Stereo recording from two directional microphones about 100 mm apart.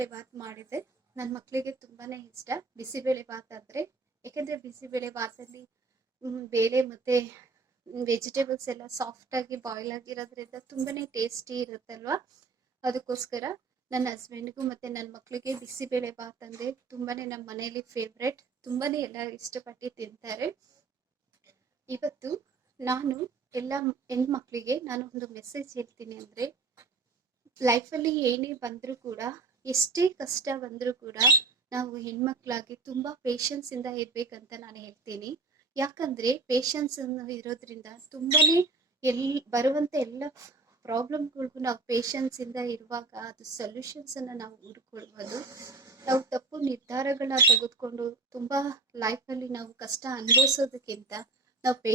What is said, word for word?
ಬಾತ್ ಮಾಡಿದೆ. ನನ್ನ ಮಕ್ಕಳಿಗೆ ತುಂಬಾನೇ ಇಷ್ಟ ಬಿಸಿಬೇಳೆ ಬಾತ್ ಆದರೆ. ಯಾಕಂದರೆ ಬಿಸಿಬೇಳೆ ಬಾತಲ್ಲಿ ಬೇಳೆ ಮತ್ತು ವೆಜಿಟೇಬಲ್ಸ್ ಎಲ್ಲ ಸಾಫ್ಟಾಗಿ ಬಾಯ್ಲ್ ಆಗಿರೋದ್ರಿಂದ ತುಂಬಾನೇ ಟೇಸ್ಟಿ ಇರುತ್ತಲ್ವ. ಅದಕ್ಕೋಸ್ಕರ ನನ್ನ ಹಸ್ಬೆಂಡ್ಗೂ ಮತ್ತು ನನ್ನ ಮಕ್ಕಳಿಗೆ ಬಿಸಿಬೇಳೆ ಬಾತ್ ಅಂದರೆ ತುಂಬಾನೇ ನಮ್ಮ ಮನೆಯಲ್ಲಿ ಫೇವ್ರೆಟ್. ತುಂಬಾನೇ ಎಲ್ಲ ಇಷ್ಟಪಟ್ಟು ತಿಂತಾರೆ. ಇವತ್ತು ನಾನು ಎಲ್ಲ ಹೆಣ್ಮಕ್ಳಿಗೆ ನಾನು ಒಂದು ಮೆಸೇಜ್ ಹೇಳ್ತೀನಿ. ಅಂದರೆ ಲೈಫಲ್ಲಿ ಏನೇ ಬಂದರೂ ಕೂಡ, ಎಷ್ಟೇ ಕಷ್ಟ ಬಂದರೂ ಕೂಡ ನಾವು ಹೆಣ್ಮಕ್ಳಾಗಿ ತುಂಬ ಪೇಷನ್ಸಿಂದ ಇರಬೇಕಂತ ನಾನು ಹೇಳ್ತೀನಿ. ಯಾಕಂದರೆ ಪೇಷನ್ಸ್ ಇರೋದ್ರಿಂದ ತುಂಬಾನೇ ಎಲ್ ಬರುವಂಥ ಎಲ್ಲ ಪ್ರಾಬ್ಲಮ್ಗಳಿಗೂ ನಾವು ಪೇಷನ್ಸಿಂದ ಇರುವಾಗ ಅದು ಸೊಲ್ಯೂಷನ್ಸನ್ನು ನಾವು ಹುಡ್ಕೊಳ್ಬೋದು. ನಾವು ತಪ್ಪು ನಿರ್ಧಾರಗಳನ್ನ ತೆಗೆದುಕೊಂಡು ತುಂಬ ಲೈಫಲ್ಲಿ ನಾವು ಕಷ್ಟ ಅನುಭವಿಸೋದಕ್ಕಿಂತ ನಾವು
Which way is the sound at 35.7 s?
35° right (ahead or behind).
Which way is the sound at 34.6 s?
35° right (ahead or behind).